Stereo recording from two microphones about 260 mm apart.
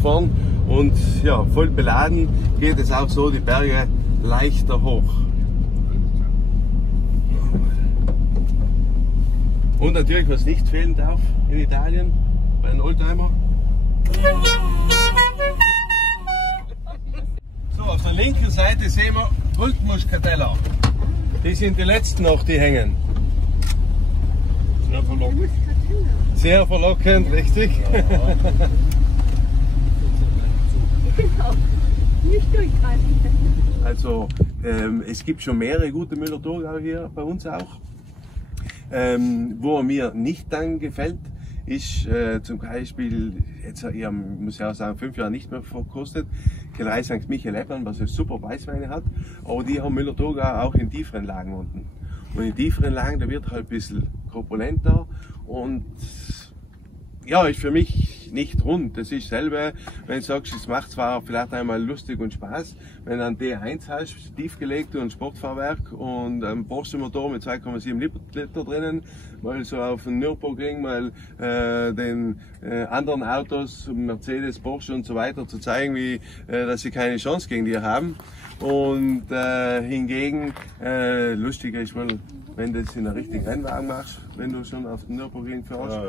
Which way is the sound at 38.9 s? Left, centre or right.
Centre.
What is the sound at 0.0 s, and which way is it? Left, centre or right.
Speech, centre.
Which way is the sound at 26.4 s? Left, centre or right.
Right.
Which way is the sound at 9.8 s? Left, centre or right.
Right.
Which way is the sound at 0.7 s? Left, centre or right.
Centre.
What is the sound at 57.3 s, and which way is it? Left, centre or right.
Speech, centre.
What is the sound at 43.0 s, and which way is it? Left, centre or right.
Speech, centre.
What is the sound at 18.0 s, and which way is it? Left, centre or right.
Speech, right.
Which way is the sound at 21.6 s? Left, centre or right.
Right.